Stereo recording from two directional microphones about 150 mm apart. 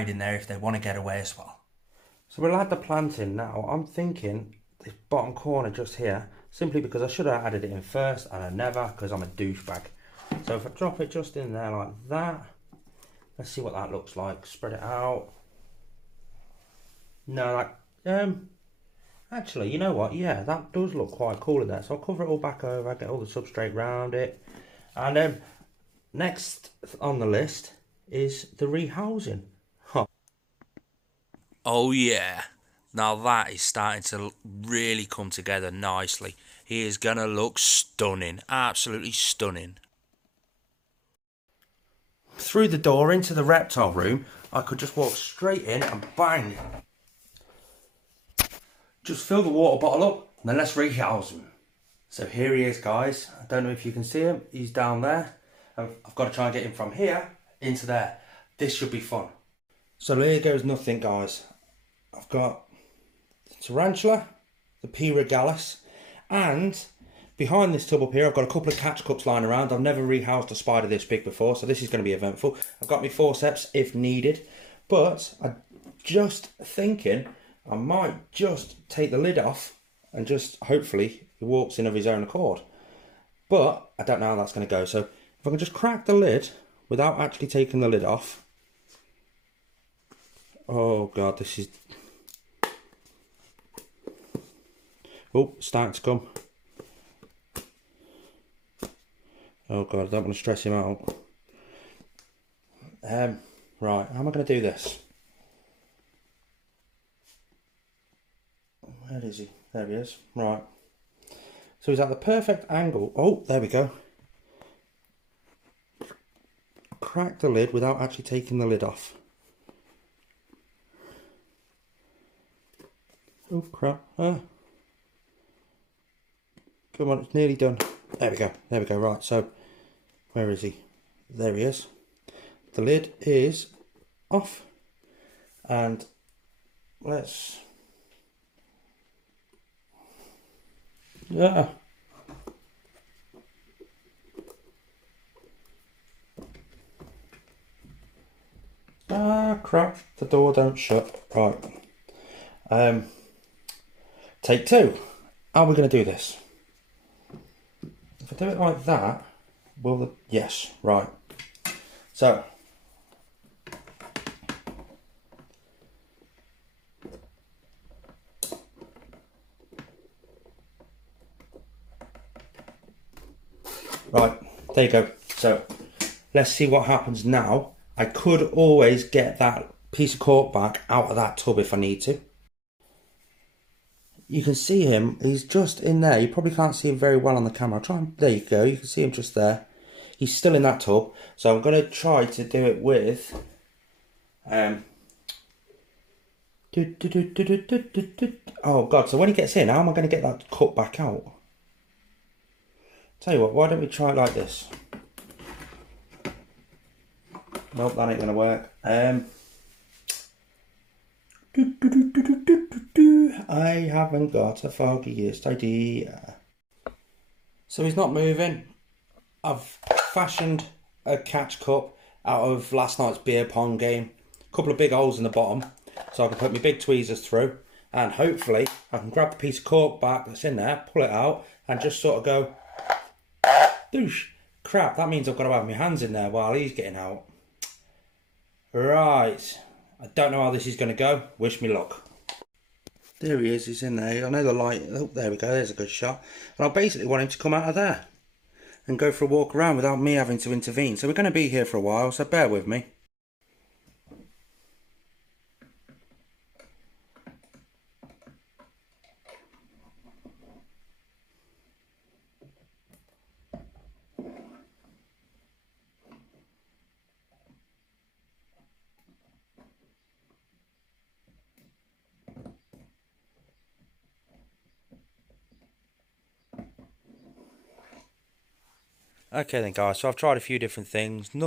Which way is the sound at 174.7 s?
55° right (ahead or behind).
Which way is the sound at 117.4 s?
60° right (ahead or behind).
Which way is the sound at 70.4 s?
60° right (ahead or behind).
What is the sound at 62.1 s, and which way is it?
Speech, 75° right (ahead or behind).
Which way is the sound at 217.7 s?
35° right (ahead or behind).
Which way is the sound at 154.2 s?
55° right (ahead or behind).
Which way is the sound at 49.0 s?
Centre (ahead or behind).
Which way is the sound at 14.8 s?
20° right (ahead or behind).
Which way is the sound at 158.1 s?
55° right (ahead or behind).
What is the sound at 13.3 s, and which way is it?
Speech, centre (ahead or behind).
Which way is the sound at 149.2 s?
45° right (ahead or behind).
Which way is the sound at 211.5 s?
55° right (ahead or behind).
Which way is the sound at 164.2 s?
5° left (ahead or behind).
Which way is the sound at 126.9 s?
60° right (ahead or behind).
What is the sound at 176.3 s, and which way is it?
Speech, 65° right (ahead or behind).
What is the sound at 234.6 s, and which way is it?
Speech, 60° right (ahead or behind).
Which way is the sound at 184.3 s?
40° right (ahead or behind).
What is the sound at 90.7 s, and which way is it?
Speech, 55° right (ahead or behind).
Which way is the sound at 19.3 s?
5° right (ahead or behind).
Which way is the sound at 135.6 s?
65° right (ahead or behind).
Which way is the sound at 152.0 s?
65° right (ahead or behind).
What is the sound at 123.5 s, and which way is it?
Speech, 55° right (ahead or behind).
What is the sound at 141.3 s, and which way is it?
Speech, 65° right (ahead or behind).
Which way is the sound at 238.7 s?
50° right (ahead or behind).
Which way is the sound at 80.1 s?
60° right (ahead or behind).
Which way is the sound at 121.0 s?
55° right (ahead or behind).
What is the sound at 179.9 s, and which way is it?
Speech, 35° right (ahead or behind).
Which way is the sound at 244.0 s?
25° right (ahead or behind).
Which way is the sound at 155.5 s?
55° right (ahead or behind).